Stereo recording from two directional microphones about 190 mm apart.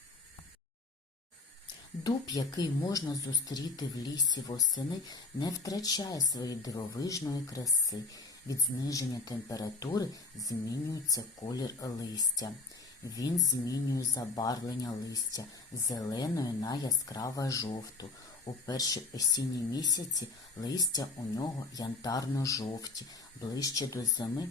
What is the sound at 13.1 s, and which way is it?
A woman's voice, 20° left (ahead or behind).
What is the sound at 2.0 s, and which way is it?
Speech, 20° left (ahead or behind).